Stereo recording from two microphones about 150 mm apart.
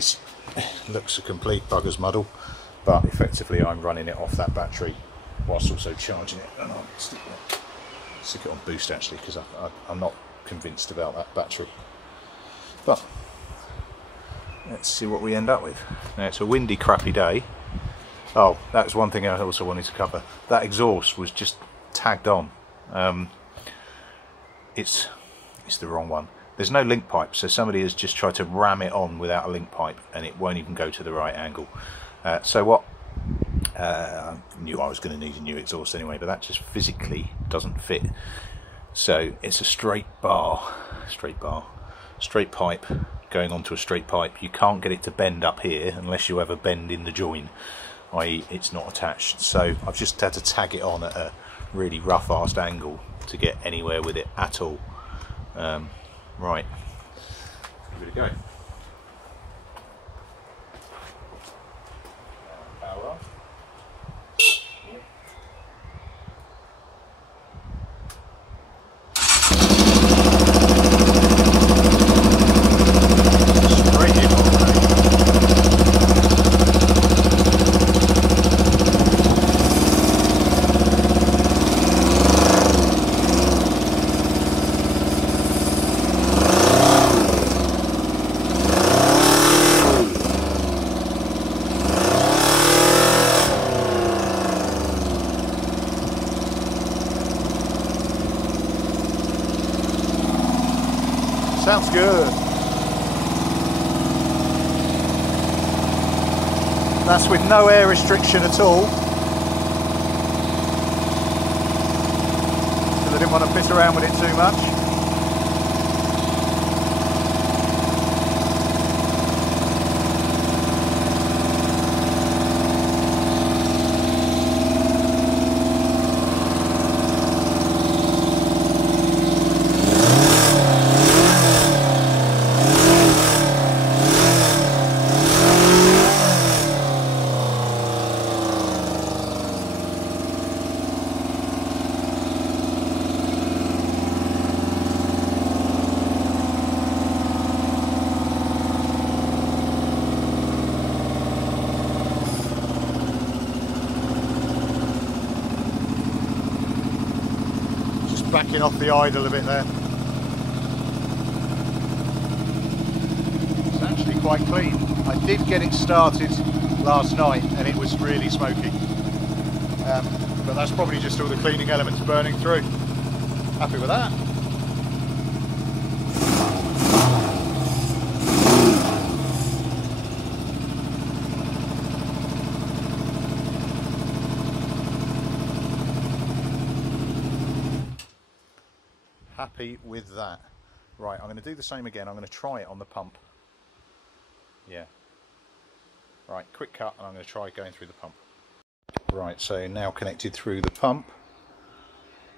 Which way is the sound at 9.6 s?
20° left (ahead or behind).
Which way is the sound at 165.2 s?
5° left (ahead or behind).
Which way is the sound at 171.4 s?
10° left (ahead or behind).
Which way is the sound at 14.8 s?
20° left (ahead or behind).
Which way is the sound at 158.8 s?
15° left (ahead or behind).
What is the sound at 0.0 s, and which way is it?
Speech, 45° left (ahead or behind).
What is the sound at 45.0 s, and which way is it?
Speech, 10° left (ahead or behind).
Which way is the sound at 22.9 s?
10° left (ahead or behind).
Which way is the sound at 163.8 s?
10° left (ahead or behind).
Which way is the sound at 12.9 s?
40° left (ahead or behind).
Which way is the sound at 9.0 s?
40° left (ahead or behind).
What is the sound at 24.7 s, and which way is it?
Speech, 10° left (ahead or behind).